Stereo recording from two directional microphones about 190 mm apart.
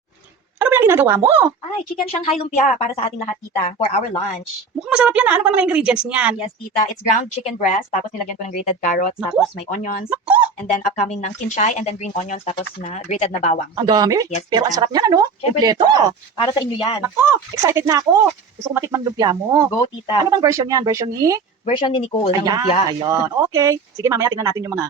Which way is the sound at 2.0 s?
30° left (ahead or behind).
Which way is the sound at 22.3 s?
20° right (ahead or behind).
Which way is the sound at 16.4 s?
20° left (ahead or behind).